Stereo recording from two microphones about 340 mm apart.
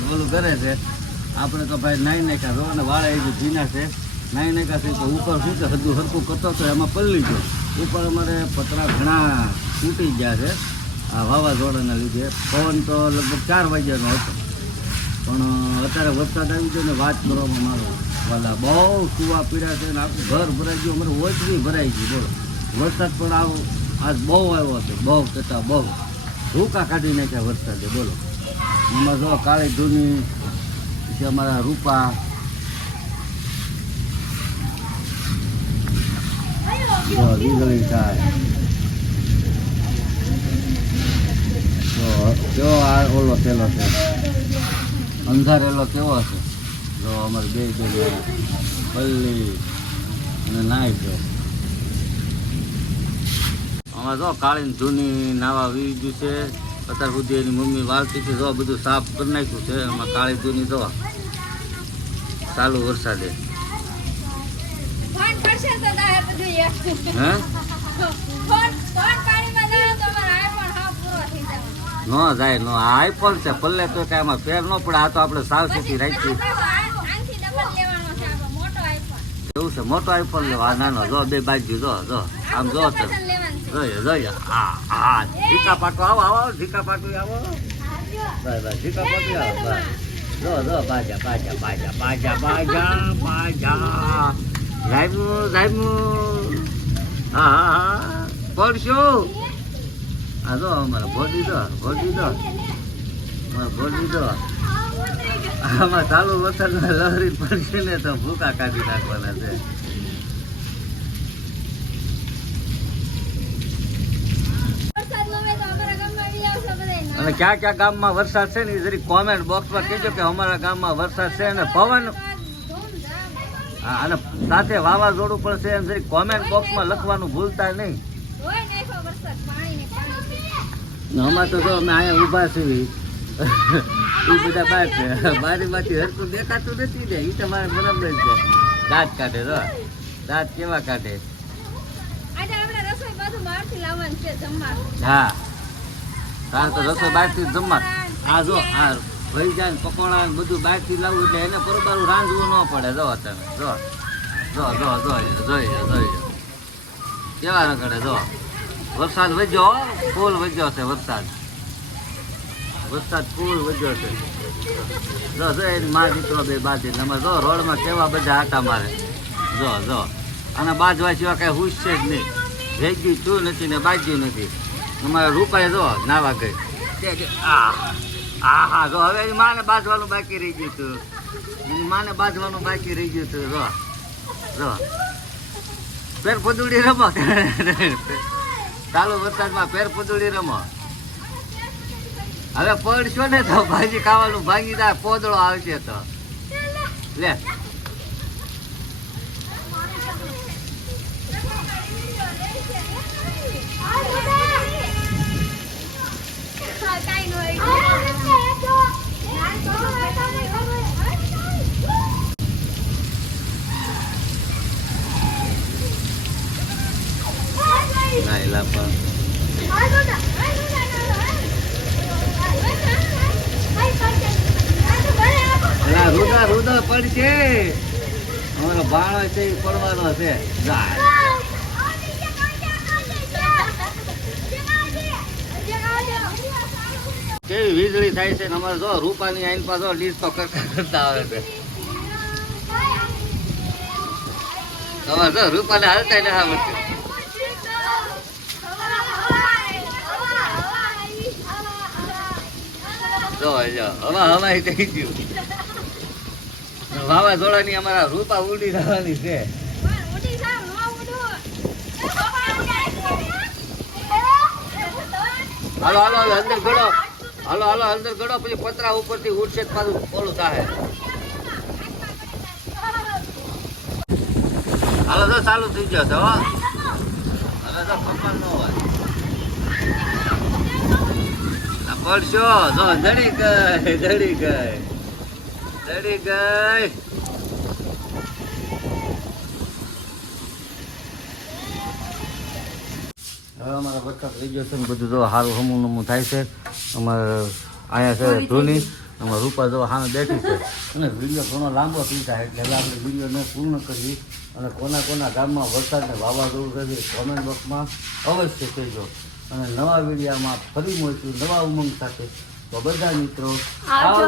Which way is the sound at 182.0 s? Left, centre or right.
Centre.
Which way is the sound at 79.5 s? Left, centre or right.
Centre.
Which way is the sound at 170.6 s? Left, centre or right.
Centre.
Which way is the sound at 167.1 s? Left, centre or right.
Centre.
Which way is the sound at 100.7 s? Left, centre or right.
Left.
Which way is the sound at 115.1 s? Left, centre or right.
Centre.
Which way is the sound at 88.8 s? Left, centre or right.
Centre.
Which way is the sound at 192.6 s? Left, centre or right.
Centre.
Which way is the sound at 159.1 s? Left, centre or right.
Centre.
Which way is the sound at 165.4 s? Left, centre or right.
Centre.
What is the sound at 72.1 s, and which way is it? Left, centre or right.
Speech, centre.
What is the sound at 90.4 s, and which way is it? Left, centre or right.
Speech, centre.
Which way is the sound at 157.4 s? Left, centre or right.
Centre.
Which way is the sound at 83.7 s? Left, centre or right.
Centre.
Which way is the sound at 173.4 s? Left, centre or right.
Centre.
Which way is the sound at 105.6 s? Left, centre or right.
Centre.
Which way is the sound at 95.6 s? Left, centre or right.
Centre.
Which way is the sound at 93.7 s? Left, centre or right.
Left.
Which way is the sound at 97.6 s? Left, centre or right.
Centre.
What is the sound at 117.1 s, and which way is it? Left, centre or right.
Speech, centre.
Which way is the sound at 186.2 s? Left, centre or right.
Centre.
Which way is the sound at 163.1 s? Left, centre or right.
Centre.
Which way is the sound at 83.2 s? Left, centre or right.
Right.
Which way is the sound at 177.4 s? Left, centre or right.
Centre.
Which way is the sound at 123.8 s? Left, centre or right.
Centre.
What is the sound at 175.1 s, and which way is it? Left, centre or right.
Speech, centre.